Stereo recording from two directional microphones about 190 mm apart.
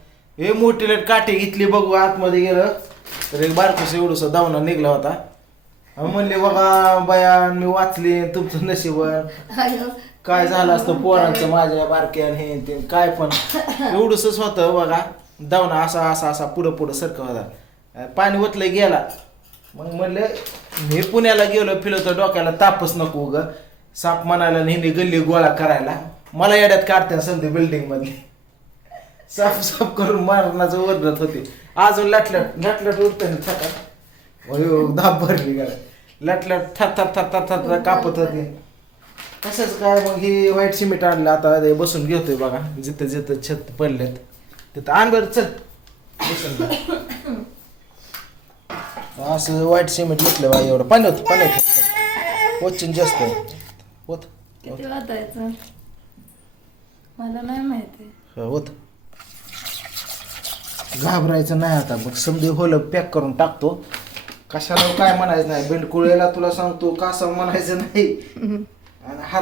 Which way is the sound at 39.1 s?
5° right (ahead or behind).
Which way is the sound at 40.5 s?
20° left (ahead or behind).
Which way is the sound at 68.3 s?
Centre (ahead or behind).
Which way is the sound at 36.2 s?
Centre (ahead or behind).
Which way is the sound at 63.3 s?
10° right (ahead or behind).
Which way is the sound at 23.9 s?
10° left (ahead or behind).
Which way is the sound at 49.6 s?
5° left (ahead or behind).